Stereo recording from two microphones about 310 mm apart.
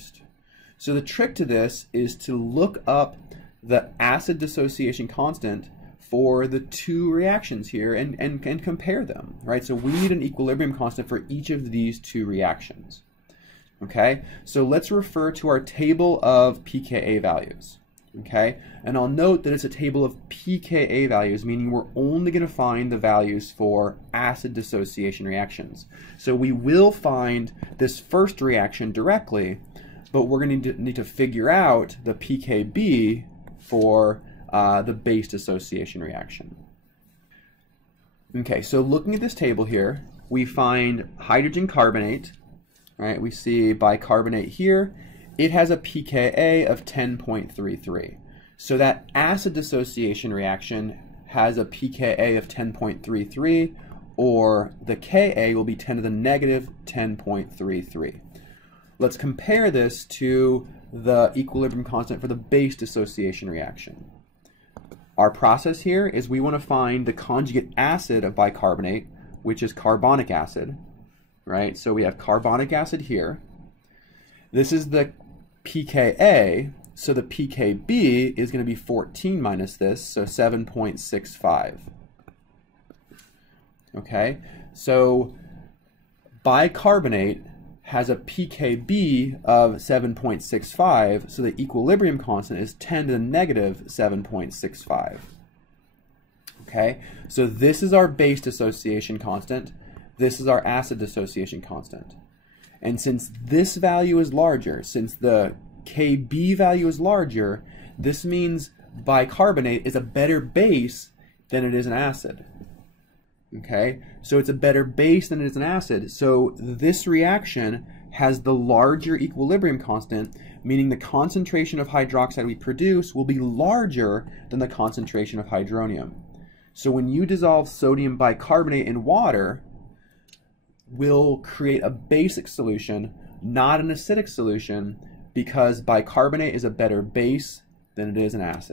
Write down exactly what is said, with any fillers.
So the trick to this is to look up the acid dissociation constant for the two reactions here and, and, and compare them, right? So we need an equilibrium constant for each of these two reactions. Okay, so let's refer to our table of pKa values. Okay, and I'll note that it's a table of pKa values, meaning we're only going to find the values for acid dissociation reactions. So we will find this first reaction directly, but we're going to need to figure out the pKb for uh, the base dissociation reaction. Okay, so looking at this table here, we find hydrogen carbonate, right? We see bicarbonate here. It has a pKa of ten point three three. So that acid dissociation reaction has a pKa of ten point three three, or the Ka will be ten to the negative ten point three three. Let's compare this to the equilibrium constant for the base dissociation reaction. Our process here is we want to find the conjugate acid of bicarbonate, which is carbonic acid, right? So we have carbonic acid here. This is the pKa, so the pKb is going to be fourteen minus this, so seven point six five. Okay, so bicarbonate has a pKb of seven point six five, so the equilibrium constant is ten to the negative seven point six five. Okay, so this is our base dissociation constant. This is our acid dissociation constant. And since this value is larger, since the Kb value is larger, this means bicarbonate is a better base than it is an acid. Okay, so it's a better base than it is an acid. So this reaction has the larger equilibrium constant, meaning the concentration of hydroxide we produce will be larger than the concentration of hydronium. So when you dissolve sodium bicarbonate in water, we'll create a basic solution, not an acidic solution, because bicarbonate is a better base than it is an acid.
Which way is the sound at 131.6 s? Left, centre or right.
Centre.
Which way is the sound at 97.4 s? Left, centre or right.
Left.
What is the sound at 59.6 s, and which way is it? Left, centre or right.
Speech, left.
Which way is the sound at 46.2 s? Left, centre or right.
Left.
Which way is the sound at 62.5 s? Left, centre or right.
Left.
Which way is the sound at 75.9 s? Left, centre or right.
Left.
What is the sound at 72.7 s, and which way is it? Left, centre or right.
Speech, left.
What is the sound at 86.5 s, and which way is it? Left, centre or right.
Speech, centre.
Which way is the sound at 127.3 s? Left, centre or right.
Left.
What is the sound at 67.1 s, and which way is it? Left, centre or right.
Speech, left.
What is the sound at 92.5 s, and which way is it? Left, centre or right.
Speech, left.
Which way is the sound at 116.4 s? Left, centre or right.
Left.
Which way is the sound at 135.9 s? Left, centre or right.
Left.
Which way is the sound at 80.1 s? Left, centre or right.
Left.